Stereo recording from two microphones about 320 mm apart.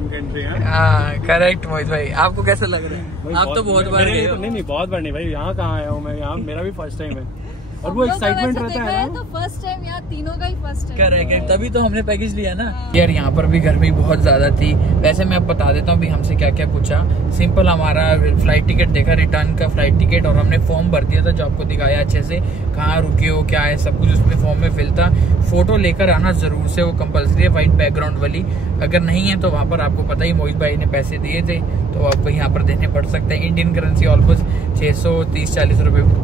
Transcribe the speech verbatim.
Correct मोहित भाई, आपको कैसा लग रहा है? आप तो बहुत बार गए हो। नहीं नहीं बहुत बार नहीं भाई, यहाँ कहाँ आया हूँ मैं, यहाँ मेरा भी फर्स्ट टाइम है और वो एक्साइटमेंट रहता है ना, तो फर्स्ट टाइम यहाँ तीनों का ही फर्स्ट टाइम। करेक्ट, तभी तो हमने पैकेज लिया ना यार। यहाँ पर भी गर्मी बहुत ज्यादा थी। वैसे मैं अब बता देता हूँ भी हमसे क्या क्या पूछा। सिंपल हमारा फ्लाइट टिकट देखा, रिटर्न का फ्लाइट टिकट, और हमने फॉर्म भर दिया था जो आपको दिखाया अच्छे से, कहाँ रुके हो क्या है सब कुछ उसमें फॉर्म में फिल था। फोटो लेकर आना जरूर से, वो कंपल्सरी है व्हाइट बैकग्राउंड वाली। अगर नहीं है तो वहाँ पर आपको पता ही मोहित भाई ने पैसे दिए थे तो आपको यहाँ पर देने पड़ सकते हैं। इंडियन करेंसी ऑलमोस्ट छह सौ तीस चालीस रुपए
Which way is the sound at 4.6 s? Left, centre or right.
Centre.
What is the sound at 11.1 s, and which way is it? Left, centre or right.
Speech, right.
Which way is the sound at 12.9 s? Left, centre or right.
Centre.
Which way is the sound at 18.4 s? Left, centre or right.
Centre.